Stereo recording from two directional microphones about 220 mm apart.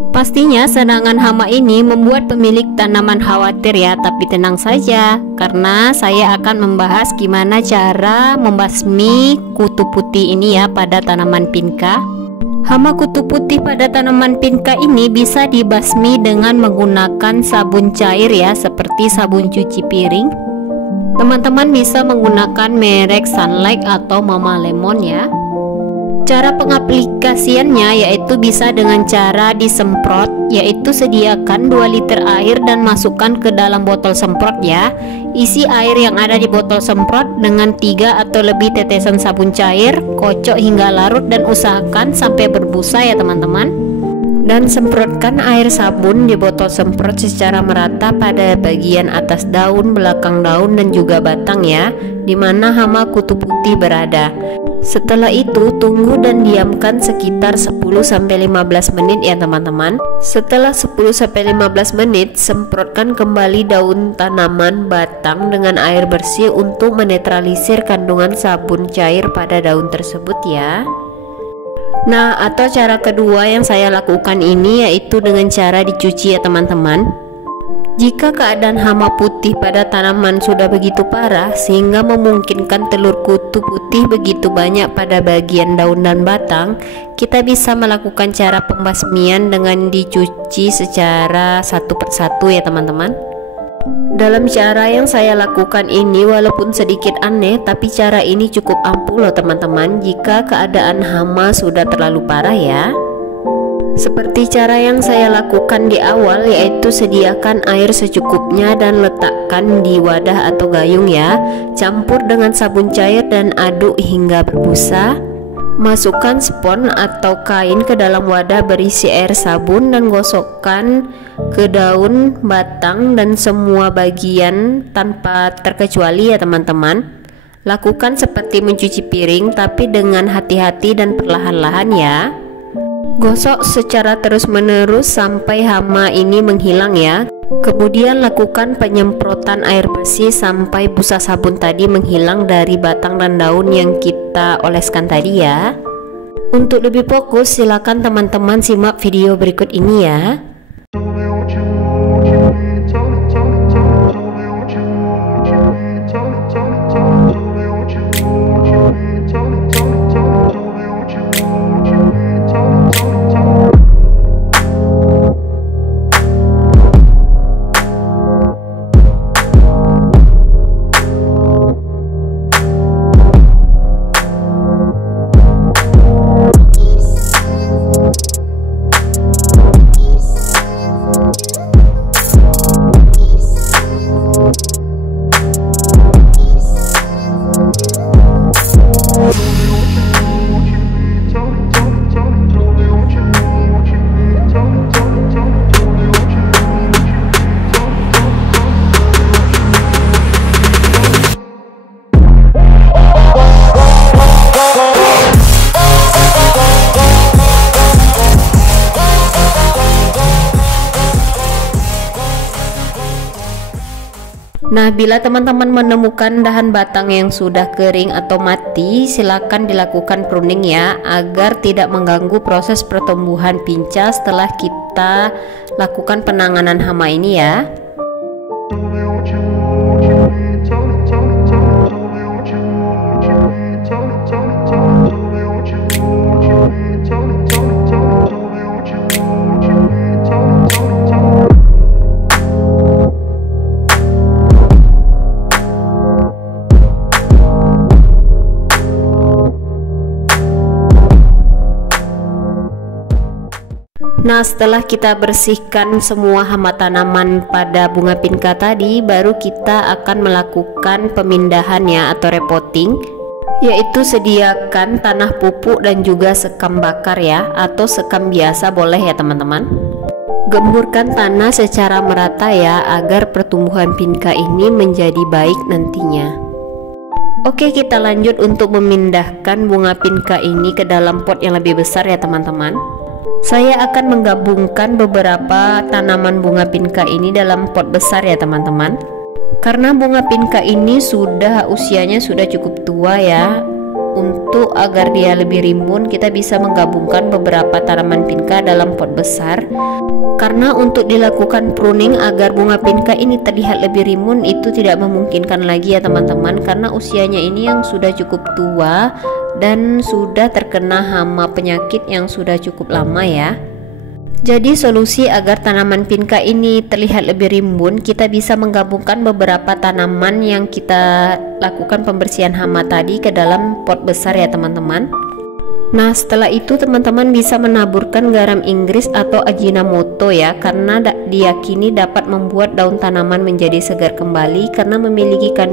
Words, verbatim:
Pastinya serangan hama ini membuat pemilik tanaman khawatir ya, tapi tenang saja karena saya akan membahas gimana cara membasmi kutu putih ini ya pada tanaman pinka. Hama kutu putih pada tanaman pinka ini bisa dibasmi dengan menggunakan sabun cair ya, seperti sabun cuci piring. Teman-teman bisa menggunakan merek Sunlight atau Mama Lemon ya. Cara pengaplikasiannya yaitu bisa dengan cara disemprot, yaitu sediakan dua liter air dan masukkan ke dalam botol semprot ya. Isi air yang ada di botol semprot dengan tiga atau lebih tetesan sabun cair, kocok hingga larut dan usahakan sampai berbusa ya teman-teman. Dan semprotkan air sabun di botol semprot secara merata pada bagian atas daun, belakang daun dan juga batang ya, dimana hama kutu putih berada. Setelah itu tunggu dan diamkan sekitar sepuluh sampai lima belas menit ya teman-teman. Setelah sepuluh sampai lima belas menit, semprotkan kembali daun tanaman batang dengan air bersih untuk menetralisir kandungan sabun cair pada daun tersebut ya. Nah, atau cara kedua yang saya lakukan ini yaitu dengan cara dicuci ya teman-teman. Jika keadaan hama putih pada tanaman sudah begitu parah sehingga memungkinkan telur kutu putih begitu banyak pada bagian daun dan batang, kita bisa melakukan cara pembasmian dengan dicuci secara satu persatu ya teman-teman. Dalam cara yang saya lakukan ini walaupun sedikit aneh, tapi cara ini cukup ampuh loh teman-teman jika keadaan hama sudah terlalu parah ya. Seperti cara yang saya lakukan di awal, yaitu sediakan air secukupnya dan letakkan di wadah atau gayung ya. Campur dengan sabun cair dan aduk hingga berbusa. Masukkan spons atau kain ke dalam wadah berisi air sabun dan gosokkan ke daun, batang dan semua bagian tanpa terkecuali ya teman-teman. Lakukan seperti mencuci piring tapi dengan hati-hati dan perlahan-lahan ya. Gosok secara terus-menerus sampai hama ini menghilang ya. Kemudian lakukan penyemprotan air bersih sampai busa sabun tadi menghilang dari batang dan daun yang kita oleskan tadi ya. Untuk lebih fokus silakan teman-teman simak video berikut ini ya. Nah, bila teman-teman menemukan dahan batang yang sudah kering atau mati, silakan dilakukan pruning ya, agar tidak mengganggu proses pertumbuhan pincah setelah kita lakukan penanganan hama ini ya. Nah, setelah kita bersihkan semua hama tanaman pada bunga pinka tadi, baru kita akan melakukan pemindahan ya, atau repotting, yaitu sediakan tanah pupuk dan juga sekam bakar ya, atau sekam biasa boleh ya teman-teman. Gemburkan tanah secara merata ya, agar pertumbuhan pinka ini menjadi baik nantinya. Oke, kita lanjut untuk memindahkan bunga pinka ini ke dalam pot yang lebih besar ya teman-teman. Saya akan menggabungkan beberapa tanaman bunga pinka ini dalam pot besar ya teman-teman. Karena bunga pinka ini sudah usianya sudah cukup tua ya. Untuk agar dia lebih rimbun, kita bisa menggabungkan beberapa tanaman pinka dalam pot besar. Karena untuk dilakukan pruning agar bunga pinka ini terlihat lebih rimbun itu tidak memungkinkan lagi ya teman-teman, karena usianya ini yang sudah cukup tua dan sudah terkena hama penyakit yang sudah cukup lama ya. Jadi solusi agar tanaman pinka ini terlihat lebih rimbun, kita bisa menggabungkan beberapa tanaman yang kita lakukan pembersihan hama tadi ke dalam pot besar ya teman-teman. Nah, setelah itu teman-teman bisa menaburkan garam Inggris atau Ajinomoto ya, karena diyakini dapat membuat daun tanaman menjadi segar kembali karena memiliki kandungan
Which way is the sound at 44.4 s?
50° right (ahead or behind).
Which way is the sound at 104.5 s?
50° right (ahead or behind).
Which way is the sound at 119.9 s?
55° right (ahead or behind).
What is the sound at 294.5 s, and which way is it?
Speech, 45° right (ahead or behind).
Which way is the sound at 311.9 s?
45° right (ahead or behind).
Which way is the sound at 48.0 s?
55° right (ahead or behind).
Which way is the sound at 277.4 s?
45° right (ahead or behind).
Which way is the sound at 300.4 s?
45° right (ahead or behind).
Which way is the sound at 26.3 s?
45° right (ahead or behind).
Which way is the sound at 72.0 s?
55° right (ahead or behind).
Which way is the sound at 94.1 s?
50° right (ahead or behind).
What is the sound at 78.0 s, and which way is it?
Music, 50° right (ahead or behind).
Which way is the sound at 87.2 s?
50° right (ahead or behind).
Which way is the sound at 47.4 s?
55° right (ahead or behind).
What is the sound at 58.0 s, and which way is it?
A woman's voice, 55° right (ahead or behind).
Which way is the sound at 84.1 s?
55° right (ahead or behind).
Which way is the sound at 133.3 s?
50° right (ahead or behind).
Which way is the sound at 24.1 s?
40° right (ahead or behind).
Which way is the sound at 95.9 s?
50° right (ahead or behind).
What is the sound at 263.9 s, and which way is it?
A woman's voice, 45° right (ahead or behind).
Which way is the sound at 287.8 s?
50° right (ahead or behind).